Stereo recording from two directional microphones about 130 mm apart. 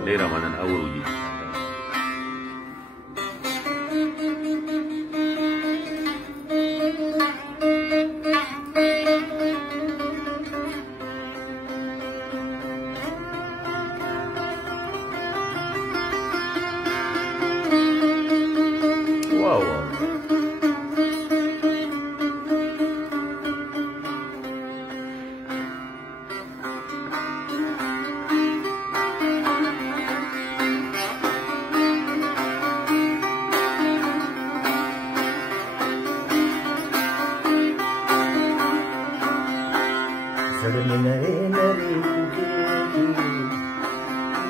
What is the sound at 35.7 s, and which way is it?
Music, 10° left (ahead or behind).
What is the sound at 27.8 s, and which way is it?
Music, 15° left (ahead or behind).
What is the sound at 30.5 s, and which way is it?
Music, centre (ahead or behind).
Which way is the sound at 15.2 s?
15° left (ahead or behind).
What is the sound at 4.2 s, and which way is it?
Music, 50° right (ahead or behind).